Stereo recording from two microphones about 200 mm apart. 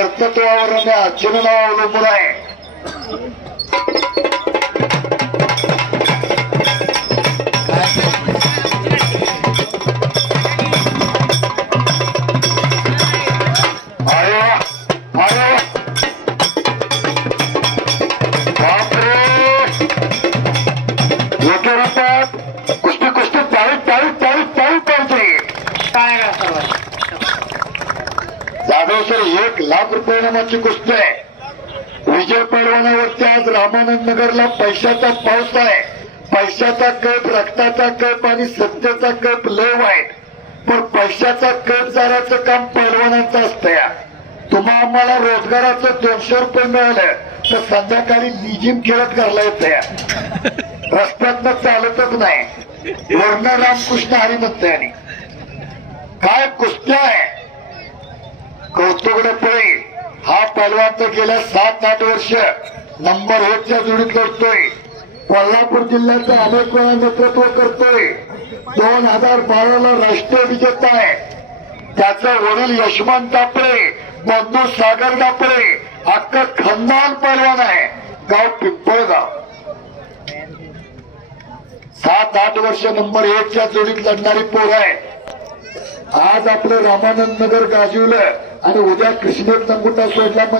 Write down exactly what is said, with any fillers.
कर्तृत्वावर त्या चिन्हनाव अवलंबून आहे. कुस्ती कुस्ती चाळीस चाळीस चाळीस चाळीस पडते जाधव सर एक लाख रुपये नामाची कुस्ती आहे. विजय पैलवानावरती आज रामानंद नगरला पैशाचा पाऊस आहे. पैशाचा कप, रक्ताचा कप आणि सत्तेचा कप लय वाईट, पण पैशाचा कप जाण्याचं काम पैलवानांचं असतं. तुम्हा आम्हाला रोजगाराचं दोनशे रुपये मिळालं तर संध्याकाळी निजीम खेळत घरला येत. रस्त्यातनं चालतच नाही. वर्ण रामकृष्ण हरी म्हणते आणि काय कुस्त्या आहे. कौतुक पळे हा पैलवान तर गेल्या सात आठ वर्ष नंबर एकच्या जोडीत करतोय. कोल्हापूर जिल्ह्याचं अनेक वेळा नेतृत्व करतोय. दोन हजार बाराला राष्ट्रीय विजेता आहे. त्याचा वडील यशवंत दापरे, बंधू सागर दापरे, अख्खा खंदान पैलवान आहे. गाव पिंपळगाव. सात आठ वर्ष नंबर एकच्या जोडीत लढणारी पोर आहे. आज आपलं रामानंद नगर गाजवलं आणि उद्या कृष्णेत नंगुटा सोडला.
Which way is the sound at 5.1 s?
45° left (ahead or behind).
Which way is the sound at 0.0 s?
45° left (ahead or behind).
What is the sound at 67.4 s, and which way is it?
A man's voice, 55° left (ahead or behind).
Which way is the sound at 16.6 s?
40° left (ahead or behind).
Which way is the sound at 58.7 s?
35° left (ahead or behind).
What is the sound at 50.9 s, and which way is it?
A man's voice, 50° left (ahead or behind).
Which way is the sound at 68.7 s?
60° left (ahead or behind).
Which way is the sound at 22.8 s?
55° left (ahead or behind).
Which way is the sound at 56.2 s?
50° left (ahead or behind).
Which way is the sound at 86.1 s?
55° left (ahead or behind).